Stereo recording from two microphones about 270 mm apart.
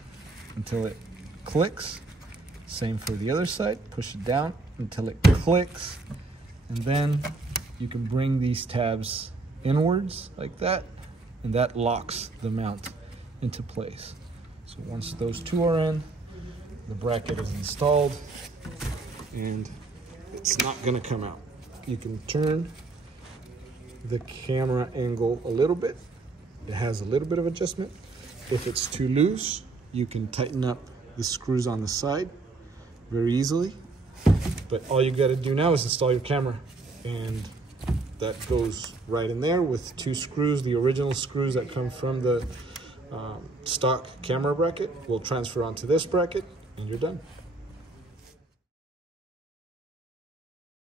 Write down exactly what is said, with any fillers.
until it clicks. Same for the other side. Push it down until it clicks. And then you can bring these tabs inwards like that, and that locks the mount into place. So once those two are in, the bracket is installed and it's not going to come out. You can turn the camera angle a little bit. It has a little bit of adjustment. If it's too loose, you can tighten up the screws on the side very easily. But all you got to do now is install your camera, and that goes right in there with two screws. The original screws that come from the um, stock camera bracket will transfer onto this bracket, and you're done.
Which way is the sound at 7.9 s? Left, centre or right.
Centre.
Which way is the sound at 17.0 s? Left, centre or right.
Centre.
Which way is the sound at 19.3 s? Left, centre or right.
Right.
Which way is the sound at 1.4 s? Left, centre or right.
Centre.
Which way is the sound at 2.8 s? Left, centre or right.
Centre.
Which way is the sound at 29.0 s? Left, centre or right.
Right.